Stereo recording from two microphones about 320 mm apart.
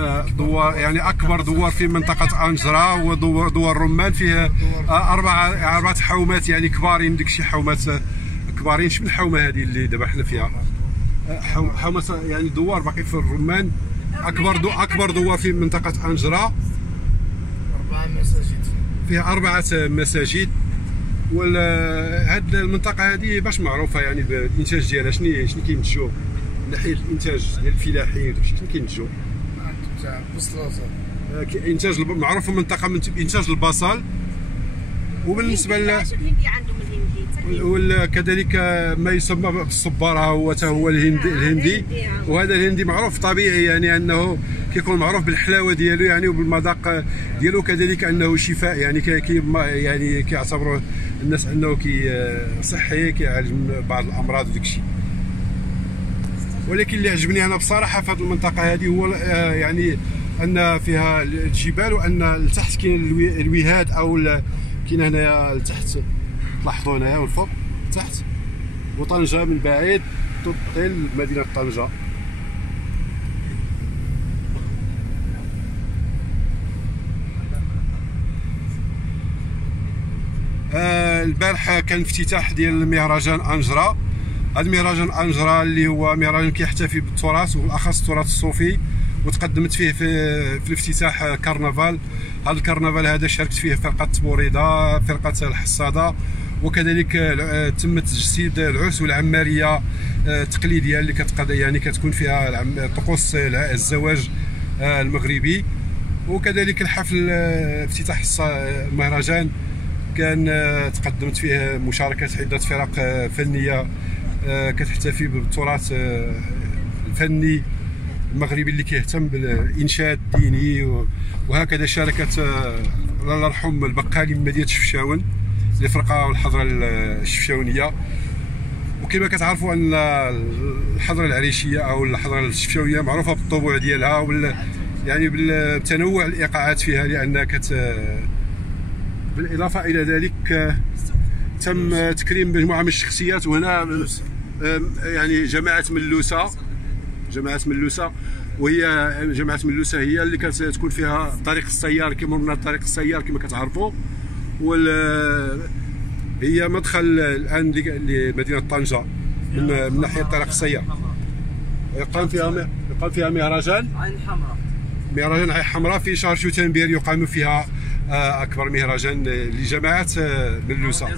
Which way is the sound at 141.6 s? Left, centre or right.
Centre.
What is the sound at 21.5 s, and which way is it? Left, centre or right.
Speech, centre.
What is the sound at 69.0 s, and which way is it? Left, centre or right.
Speech, left.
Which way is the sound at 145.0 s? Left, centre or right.
Centre.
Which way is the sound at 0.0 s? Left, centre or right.
Centre.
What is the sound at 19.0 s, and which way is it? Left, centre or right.
Speech, centre.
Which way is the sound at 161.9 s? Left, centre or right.
Centre.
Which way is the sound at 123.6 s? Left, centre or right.
Centre.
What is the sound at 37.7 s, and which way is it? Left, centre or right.
Speech, centre.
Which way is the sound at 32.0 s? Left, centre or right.
Centre.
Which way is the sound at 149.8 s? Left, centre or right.
Centre.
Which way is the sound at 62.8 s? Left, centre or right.
Left.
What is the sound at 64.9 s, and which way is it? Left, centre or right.
Speech, left.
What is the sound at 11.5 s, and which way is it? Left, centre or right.
Speech, centre.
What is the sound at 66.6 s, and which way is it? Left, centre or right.
Speech, left.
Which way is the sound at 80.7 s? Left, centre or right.
Centre.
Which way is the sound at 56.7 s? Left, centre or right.
Centre.